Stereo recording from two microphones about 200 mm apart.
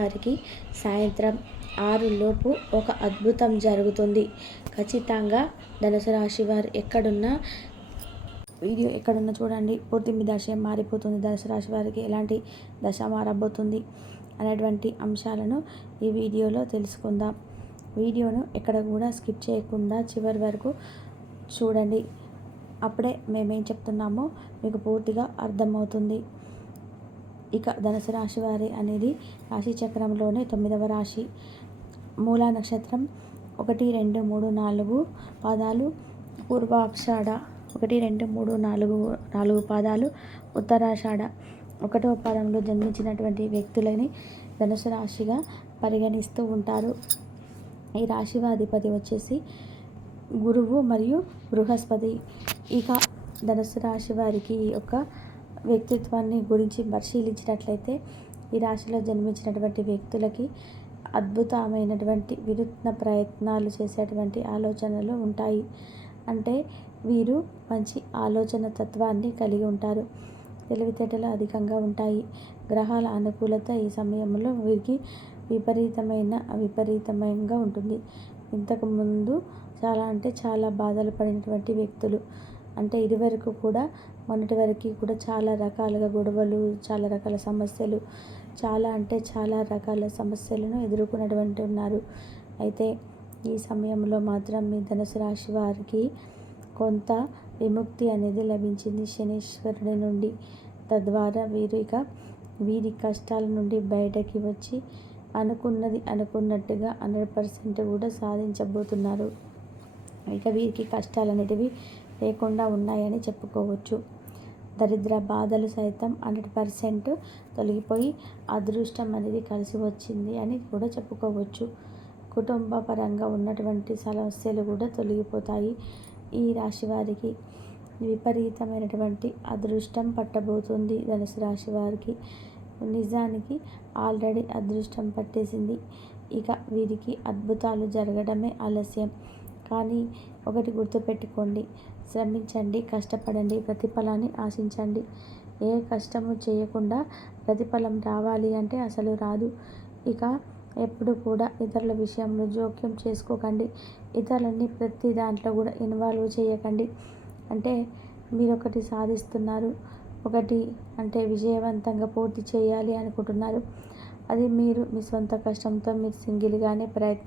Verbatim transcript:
వారికి సాయంత్రం ఆరులోపు ఒక అద్భుతం జరుగుతుంది. ఖచ్చితంగా ధనుసు రాశి వారు ఎక్కడున్నా వీడియో ఎక్కడున్నా చూడండి. పూర్తి మీ దశ మారిపోతుంది. ధనుసు రాశి వారికి ఎలాంటి దశ మారబోతుంది అనేటువంటి అంశాలను ఈ వీడియోలో తెలుసుకుందాం. వీడియోను ఎక్కడ కూడా స్కిప్ చేయకుండా చివరి వరకు చూడండి. అప్పుడే మేమేం చెప్తున్నామో మీకు పూర్తిగా అర్థమవుతుంది. ఇక ధనుసు రాశి వారి అనేది రాశి చక్రంలోనే తొమ్మిదవ రాశి. మూలా నక్షత్రం ఒకటి రెండు మూడు నాలుగు పాదాలు, పూర్వాషాఢ ఒకటి రెండు మూడు నాలుగు నాలుగు పాదాలు, ఉత్తరాషాఢ ఒకటో పాదంలో జన్మించినటువంటి వ్యక్తులని ధనుసు రాశిగా పరిగణిస్తూ ఉంటారు. ఈ రాశివాధిపతి వచ్చేసి గురువు మరియు బృహస్పతి. ఇక ధనుసు రాశి వారికి యొక్క వ్యక్తిత్వాన్ని గురించి పరిశీలించినట్లయితే ఈ రాశిలో జన్మించినటువంటి వ్యక్తులకి అద్భుతమైనటువంటి వినూత్న ప్రయత్నాలు చేసేటువంటి ఆలోచనలు ఉంటాయి. అంటే వీరు మంచి ఆలోచన తత్వాన్ని కలిగి ఉంటారు. తెలివితేటలు అధికంగా ఉంటాయి. గ్రహాల అనుకూలత ఈ సమయంలో వీరికి విపరీతమైన విపరీతంగా ఉంటుంది. ఇంతకుముందు చాలా అంటే చాలా బాధలు పడినటువంటి వ్యక్తులు, అంటే ఇదివరకు కూడా మొన్నటి వరకు కూడా చాలా రకాలుగా గొడవలు, చాలా రకాల సమస్యలు, చాలా అంటే చాలా రకాల సమస్యలను ఎదుర్కొన్నటువంటి ఉన్నారు. అయితే ఈ సమయంలో మాత్రం మీ ధనుసు రాశి వారికి కొంత విముక్తి అనేది లభించింది శనీశ్వరుడి నుండి. తద్వారా వీరు ఇక వీరి కష్టాల నుండి బయటకి వచ్చి అనుకున్నది అనుకున్నట్టుగా హండ్రెడ్ పర్సెంట్ కూడా సాధించబోతున్నారు. ఇక వీరికి కష్టాలు అనేటివి లేకుండా ఉన్నాయని చెప్పుకోవచ్చు. దరిద్ర బాధలు సైతం హండ్రెడ్ పర్సెంట్ తొలగిపోయి అదృష్టం అనేది కలిసి వచ్చింది అని కూడా చెప్పుకోవచ్చు. కుటుంబ పరంగా ఉన్నటువంటి సమస్యలు కూడా తొలగిపోతాయి. ఈ రాశి వారికి విపరీతమైనటువంటి అదృష్టం పట్టబోతుంది. ధనుసు రాశి వారికి నిజానికి ఆల్రెడీ అదృష్టం పట్టేసింది. ఇక వీరికి అద్భుతాలు జరగడమే ఆలస్యం. కానీ ఒకటి గుర్తుపెట్టుకోండి, శ్రమించండి, కష్టపడండి, ప్రతిఫలాన్ని ఆశించండి. ఏ కష్టము చేయకుండా ప్రతిఫలం రావాలి అంటే అసలు రాదు. ఇక ఎప్పుడు కూడా ఇతరుల విషయంలో జోక్యం చేసుకోకండి. ఇతరులని ప్రతి దాంట్లో కూడా ఇన్వాల్వ్ చేయకండి. అంటే మీరు ఒకటి సాధిస్తున్నారు, ఒకటి అంటే విజయవంతంగా పూర్తి చేయాలి అనుకుంటున్నారు. అది మీరు మీ సొంత కష్టంతో మీరు సింగిల్గానే ప్రయత్నం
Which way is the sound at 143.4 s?
20° right (ahead or behind).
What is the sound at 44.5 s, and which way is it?
A woman's voice, 20° right (ahead or behind).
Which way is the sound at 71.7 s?
20° right (ahead or behind).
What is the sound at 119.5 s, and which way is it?
A woman's voice, 25° right (ahead or behind).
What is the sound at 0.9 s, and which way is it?
Speech, 15° right (ahead or behind).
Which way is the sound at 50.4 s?
20° right (ahead or behind).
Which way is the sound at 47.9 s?
25° right (ahead or behind).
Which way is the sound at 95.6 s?
25° right (ahead or behind).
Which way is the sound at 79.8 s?
20° right (ahead or behind).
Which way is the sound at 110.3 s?
25° right (ahead or behind).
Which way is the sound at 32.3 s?
25° right (ahead or behind).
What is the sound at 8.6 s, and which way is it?
A woman's voice, 20° right (ahead or behind).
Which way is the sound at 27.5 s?
25° right (ahead or behind).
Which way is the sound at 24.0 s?
25° right (ahead or behind).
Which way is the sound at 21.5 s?
25° right (ahead or behind).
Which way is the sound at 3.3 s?
15° right (ahead or behind).